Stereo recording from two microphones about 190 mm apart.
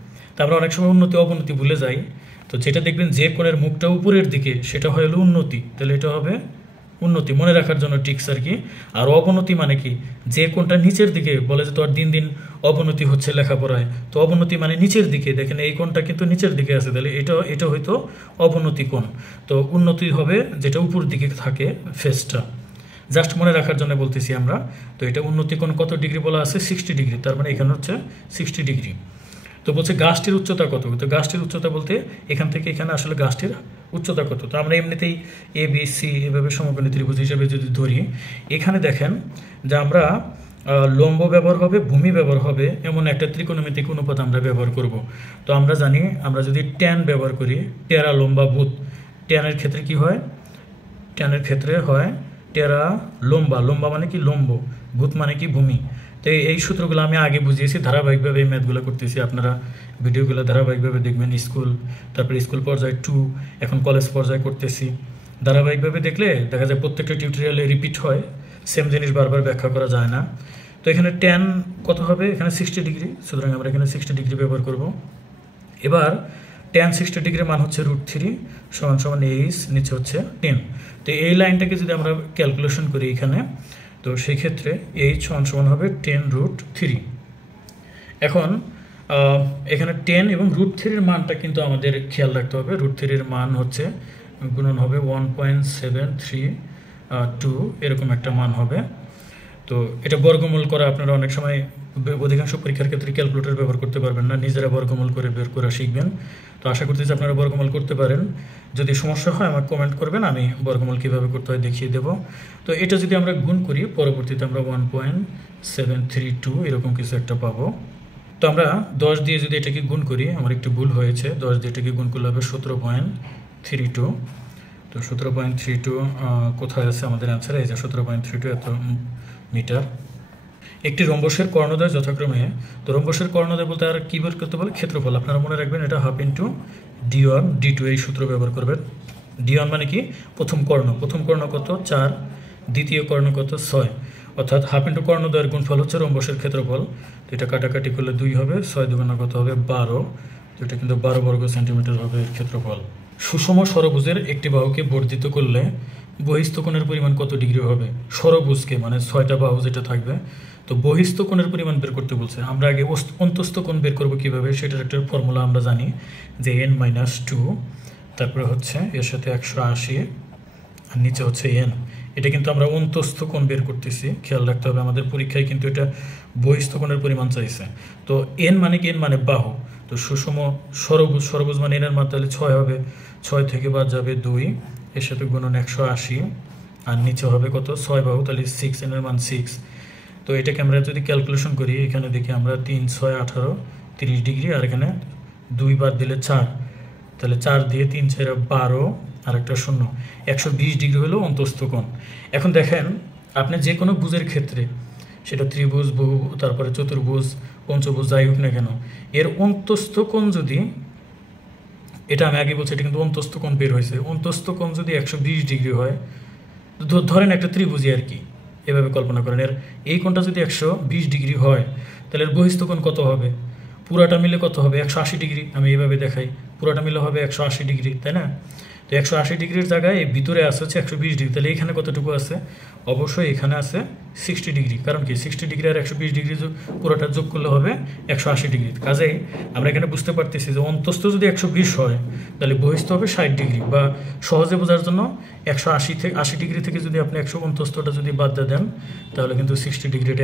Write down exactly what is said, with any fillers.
তো আমরা অনেক সময় উন্নতি অবনতি ভুলে যাই। তো যেটা দেখবেন যে কোণের মুখটা উপরের দিকে সেটা হলো উন্নতি, তাহলে এটা হবে উন্নতি, মনে রাখার জন্য টিক্স আর কি। আর অবনতি মানে কি, যে কোণটা নিচের দিকে, বলে যে তোর দিন দিন অবনতি হচ্ছে লেখাপড়ায়, তো অবনতি মানে নিচের দিকে, দেখেন এই কোণটা কিন্তু নিচের দিকে আছে, তাহলে এটা এটা হয়তো অবনতি কোণ। তো উন্নতি হবে যেটা উপর দিকে থাকে ফেসটা, জাস্ট মনে রাখার জন্য বলতেছি আমরা। তো এটা উন্নতি কোণ কত ডিগ্রি বলা আছে, সিক্সটি ডিগ্রি, তার মানে এখানে হচ্ছে সিক্সটি ডিগ্রি। তো বলছে গাছটির উচ্চতা কত, তো গাছটির উচ্চতা বলতে এখান থেকে এখানে আসলে গাছটির উচ্চতা কত। তো আমরা এমনিতেই এ বি সি এভাবে সমকোণী ত্রিভুজ হিসেবে যদি ধরি, এখানে দেখেন যে আমরা লম্ব ব্যবহার হবে, ভূমি ব্যবহার হবে, এমন একটা ত্রিকোণমিতিক অনুপাত আমরা ব্যবহার করব। তো আমরা জানি আমরা যদি ট্যান ব্যবহার করি, টেরা লম্বা ভূত, ট্যানের ক্ষেত্রে কি হয়, ট্যানের ক্ষেত্রে হয় টেরা লম্বা, লম্বা মানে কি লম্ব, ভূত মানে কি ভূমি। তো এই সূত্রগুলো আমি আগে বুঝিয়েছি, ধারাবাহিকভাবে এই ম্যাথগুলো করতেছি, আপনারা ভিডিওগুলো ধারাবাহিকভাবে দেখবেন, স্কুল তারপরে স্কুল পর্যায়ে টু, এখন কলেজ পর্যায়ে করতেছি। ধারাবাহিকভাবে দেখলে দেখা যায় প্রত্যেকটা টিউটোরিয়ালে রিপিট হয়, সেম জিনিস বারবার ব্যাখ্যা করা যায় না। তো এখানে ট্যান কত হবে, এখানে সিক্সটি ডিগ্রি, সুতরাং আমরা এখানে সিক্সটি ডিগ্রি ব্যবহার করব। এবার ট্যান সিক্সটি ডিগ্রি মান হচ্ছে রুট থ্রি সমান সমান এইচ, নিচে হচ্ছে টেন। তো এই লাইনটাকে যদি আমরা ক্যালকুলেশন করি এখানে, তো সেই ক্ষেত্রে এইচ সমান সমান হবে টেন রুট থ্রি। এখন এখানে টেন এবং রুট থ্রির মানটা কিন্তু আমাদের খেয়াল রাখতে হবে। রুট থ্রির মান হচ্ছে গুণন হবে one point seven three two, এরকম একটা মান হবে। তো এটা বর্গমূল করা আপনারা অনেক সময় অধিকাংশ পরীক্ষার ক্ষেত্রে ক্যালকুলেটর ব্যবহার করতে পারবেন না, নিজেরা বর্গমূল করে বের করা শিখবেন। তো আশা করতেছি আপনারা বর্গমূল করতে পারেন। যদি সমস্যা হয় আমাকে কমেন্ট করবেন, আমি বর্গমূল কীভাবে করতে হয় দেখিয়ে দেব। তো এটা যদি আমরা গুণ করি, পরবর্তীতে আমরা one point seven three two এরকম কিছু একটা পাবো। তো আমরা দশ দিয়ে যদি এটাকে গুণ করি, আমার একটু ভুল হয়েছে, দশ দিয়ে এটাকে গুণ করলে হবে সতেরো পয়েন্ট থ্রি টু। তো সতেরো পয়েন্ট থ্রি টু কোথায় আছে আমাদের অ্যান্সার, এই যে সতেরো পয়েন্ট থ্রি টু এত মিটার। একটি রম্বসের কর্ণদ্বয় যথাক্রমে, তো রম্বসের কর্ণদ্বয় বলতে আর কী বের করতে বলে, ক্ষেত্রফল। আপনারা মনে রাখবেন এটা half into D one D two, এই সূত্র ব্যবহার করবেন। ডি ওয়ান মানে কি, প্রথম কর্ণ, প্রথম কর্ণ কত চার, দ্বিতীয় কর্ণ কত ছয়, অর্থাৎ হাফ ইন্টু কর্ণদ্বয়ের গুণফল হচ্ছে রম্বসের ক্ষেত্রফল। তো এটা কাটাকাটি করলে দুই হবে, ছয় দুগুণা কত হবে বারো, তো এটা কিন্তু বারো বর্গ সেন্টিমিটার হবে ক্ষেত্রফল। সুষম ষড়ভুজের একটি বাহুকে বর্ধিত করলে বহিস্থ কোণের পরিমাণ কত ডিগ্রি হবে, ষড়ভুজকে মানে ছয়টা বাহু যেটা থাকবে। তো বহিস্থ কোণের পরিমাণ বের করতে বলছে। আমরা আগে অন্তস্থ কোণ বের করবো কীভাবে, সেটার একটা ফর্মুলা আমরা জানি যে এন মাইনাস টু, তারপরে হচ্ছে এর সাথে একশো আশি, আর নিচে হচ্ছে এন। এটা কিন্তু আমরা অন্তস্থ কোণ বের করতেছি, খেয়াল রাখতে হবে আমাদের পরীক্ষায় কিন্তু এটা বহিস্থ কোণের পরিমাণ চাইছে। তো এন মানে কি, এন মানে বাহু। তো সুষম ষড়ভুজ, ষড়ভুজ মানে এনের মান তাহলে ছয় হবে, ছয় থেকে বাদ যাবে দুই, এর সাথে গুণন একশো আশি, আর নিচে হবে কত ছয় বাহু, তাহলে সিক্স, এনের মান সিক্স। তো এটাকে আমরা যদি ক্যালকুলেশন করি, এখানে দেখি আমরা তিন ছয় আঠারো তিরিশ ডিগ্রি, আর এখানে দুই বাদ দিলে চার, তাহলে চার দিয়ে তিন চার বারো, আর একটা শূন্য, একশো বিশ ডিগ্রি হলো অন্তস্থ কোণ। এখন দেখেন আপনি যে কোনো ভুজের ক্ষেত্রে, সেটা ত্রিভুজ, বহু, তারপরে চতুর্ভুজ, পঞ্চভুজ, যাই হোক না কেন, এর অন্তস্থ কোণ যদি, এটা আমি আগে বলছি এটা কিন্তু অন্তস্থ কোণ বের হয়েছে, অন্তস্থ কোণ যদি একশো বিশ ডিগ্রি হয়, ধরেন একটা ত্রিভুজই আর কি, এভাবে কল্পনা করেন, এর এই কোণটা যদি একশো বিশ ডিগ্রি হয়, তাহলে এর বহিস্থ কোণ কত হবে, পুরাটা মিলে কত হবে, একশো আশি ডিগ্রি। আমি এইভাবে দেখাই, পুরাটা মিলে হবে একশো আশি ডিগ্রি, তাই না? তো একশো আশি ডিগ্রির জায়গায় এই ভিতরে আসে হচ্ছে একশো বিশ ডিগ্রি, তাহলে এখানে কতটুকু আছে, অবশ্যই এখানে আছে সিক্সটি ডিগ্রি। কারণ কি, সিক্সটি ডিগ্রি আর একশো বিশ ডিগ্রি পুরোটা যোগ করলে হবে একশো আশি ডিগ্রি। কাজেই আমরা এখানে বুঝতে পারতেছি যে অন্তস্থ যদি একশো বিশ হয়, তাহলে বহিস্থ হবে ষাট ডিগ্রি, বা সহজে বোঝার জন্য একশো আশি থেকে আশি ডিগ্রি থেকে যদি আপনি একশো অন্তস্থটা যদি বাদ দেন, তাহলে কিন্তু সিক্সটি ডিগ্রি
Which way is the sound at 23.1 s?
5° right (ahead or behind).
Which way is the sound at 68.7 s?
Centre (ahead or behind).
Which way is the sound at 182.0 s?
Centre (ahead or behind).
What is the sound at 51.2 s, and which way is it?
A man's voice, 10° right (ahead or behind).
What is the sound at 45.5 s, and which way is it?
A man's voice, 10° right (ahead or behind).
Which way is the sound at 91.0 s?
15° left (ahead or behind).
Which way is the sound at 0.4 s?
5° right (ahead or behind).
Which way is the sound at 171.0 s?
5° right (ahead or behind).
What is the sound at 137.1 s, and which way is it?
A man's voice, 5° right (ahead or behind).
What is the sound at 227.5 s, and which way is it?
A man's voice, 5° right (ahead or behind).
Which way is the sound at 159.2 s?
Centre (ahead or behind).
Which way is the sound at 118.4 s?
Centre (ahead or behind).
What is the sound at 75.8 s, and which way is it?
A man's voice, 10° right (ahead or behind).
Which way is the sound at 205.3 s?
Centre (ahead or behind).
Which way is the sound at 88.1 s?
5° left (ahead or behind).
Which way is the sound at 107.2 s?
Centre (ahead or behind).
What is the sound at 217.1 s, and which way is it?
A man's voice, centre (ahead or behind).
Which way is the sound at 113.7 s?
Centre (ahead or behind).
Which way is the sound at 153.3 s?
10° left (ahead or behind).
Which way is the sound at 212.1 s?
Centre (ahead or behind).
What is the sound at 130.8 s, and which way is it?
A man's voice, centre (ahead or behind).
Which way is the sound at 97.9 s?
Centre (ahead or behind).